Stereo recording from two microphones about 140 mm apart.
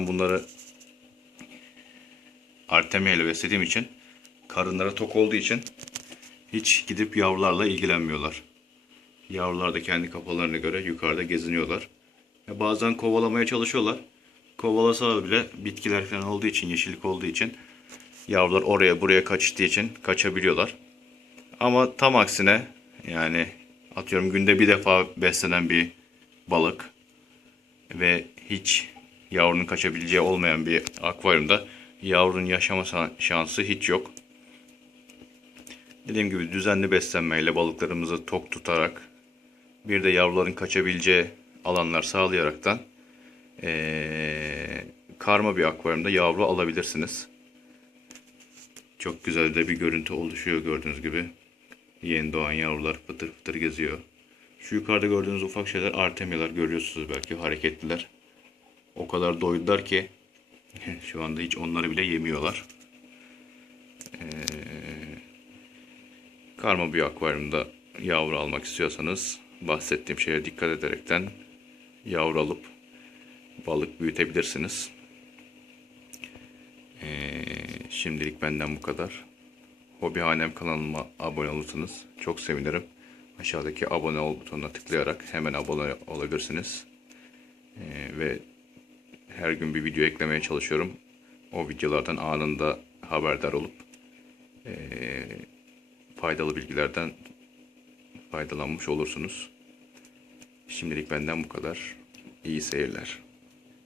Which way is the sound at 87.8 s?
5° left (ahead or behind).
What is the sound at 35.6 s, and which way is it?
Speech, centre (ahead or behind).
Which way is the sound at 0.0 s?
Centre (ahead or behind).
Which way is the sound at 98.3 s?
10° left (ahead or behind).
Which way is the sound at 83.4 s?
25° left (ahead or behind).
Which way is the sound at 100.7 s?
10° left (ahead or behind).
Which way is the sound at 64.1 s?
10° left (ahead or behind).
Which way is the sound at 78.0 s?
10° left (ahead or behind).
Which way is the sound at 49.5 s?
10° left (ahead or behind).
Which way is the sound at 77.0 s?
5° left (ahead or behind).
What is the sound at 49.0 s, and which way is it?
Speech, centre (ahead or behind).